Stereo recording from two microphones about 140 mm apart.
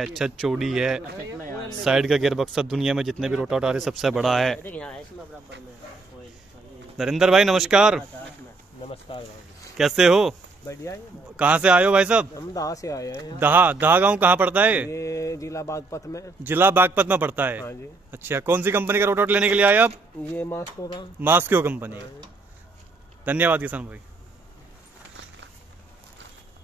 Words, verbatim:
अच्छा चौड़ी है, साइड का गियर बक्सा दुनिया में जितने भी रोटावेटर सबसे बड़ा है। नरेंद्र भाई नमस्कार। नमस्कार, कैसे हो? बढ़िया। कहाँ से आए हो भाई साहब? हम दहा से आए हैं। दहा दहा गांव कहाँ पड़ता है? ये जिला बागपत में। जिला बागपत में पड़ता है। हाँ जी। अच्छा, कौन सी कंपनी का रोटावेटर लेने के लिए आए आप? ये मास्को का। Moscow company. धन्यवाद किसान भाई।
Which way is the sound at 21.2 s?
15° right (ahead or behind).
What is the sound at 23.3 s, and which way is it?
A man's voice, 10° right (ahead or behind).